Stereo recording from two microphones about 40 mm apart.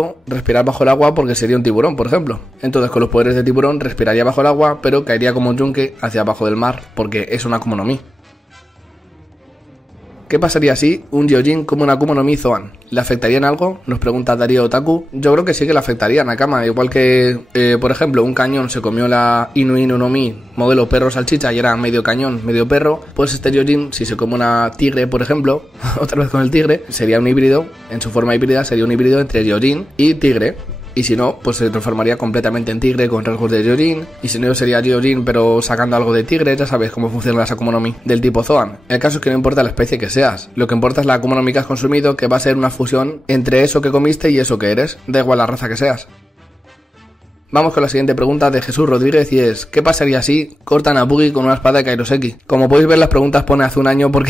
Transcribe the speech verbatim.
respirar bajo el agua porque sería un tiburón, por ejemplo. Entonces con los poderes de tiburón respiraría bajo el agua, pero caería como un yunque hacia abajo del mar porque es una Akuma no Mi. ¿Qué pasaría si un Gyojin come una Akuma no Mi Zoan? ¿Le afectaría en algo? Nos pregunta Darío Otaku. Yo creo que sí que le afectaría, Nakama. Igual que, eh, por ejemplo, un cañón se comió la Inu Inu no Mi modelo perro salchicha y era medio cañón, medio perro. Pues este Gyojin, si se come una tigre, por ejemplo, otra vez con el tigre, sería un híbrido. En su forma híbrida sería un híbrido entre Gyojin y tigre. Y si no, pues se transformaría completamente en tigre con rasgos de Gyojin. Y si no, sería Gyojin pero sacando algo de tigre. Ya sabes cómo funcionan las Akuma no Mi del tipo Zoan. El caso es que no importa la especie que seas. Lo que importa es la Akuma no Mi que has consumido, que va a ser una fusión entre eso que comiste y eso que eres. Da igual la raza que seas. Vamos con la siguiente pregunta de Jesús Rodríguez y es: ¿qué pasaría si cortan a Buggy con una espada de Kairoseki? Como podéis ver, las preguntas pone hace un año porque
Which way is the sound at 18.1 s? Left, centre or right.
Left.